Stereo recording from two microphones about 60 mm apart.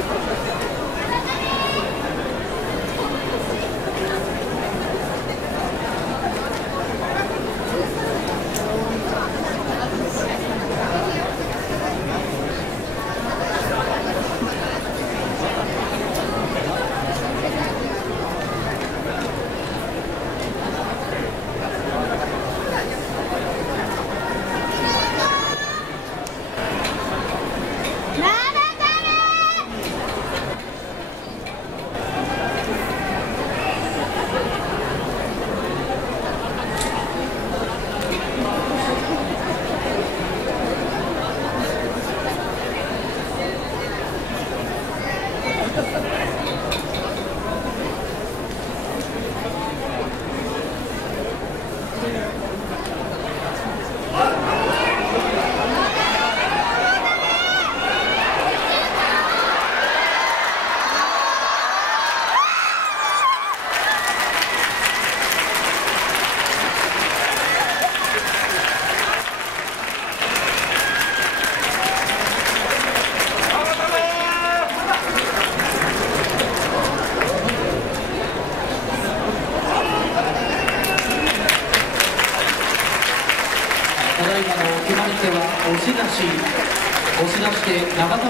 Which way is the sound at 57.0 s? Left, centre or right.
Right.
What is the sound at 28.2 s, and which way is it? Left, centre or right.
Children playing, right.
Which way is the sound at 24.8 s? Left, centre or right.
Right.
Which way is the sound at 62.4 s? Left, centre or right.
Right.